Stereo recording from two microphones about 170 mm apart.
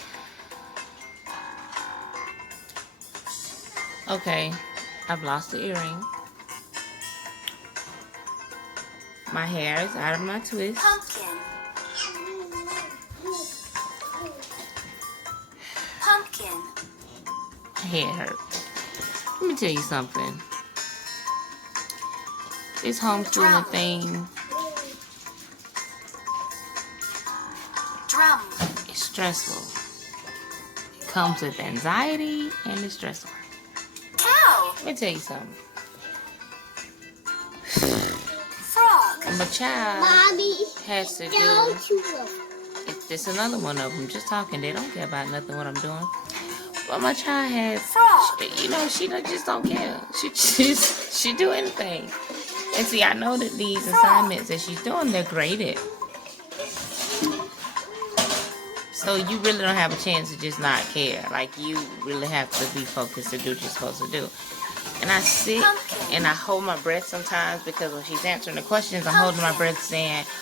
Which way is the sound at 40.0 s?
25° left (ahead or behind).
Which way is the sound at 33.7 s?
60° left (ahead or behind).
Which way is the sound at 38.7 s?
60° left (ahead or behind).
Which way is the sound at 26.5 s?
55° left (ahead or behind).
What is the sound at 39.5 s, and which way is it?
Speech, centre (ahead or behind).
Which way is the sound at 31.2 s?
Centre (ahead or behind).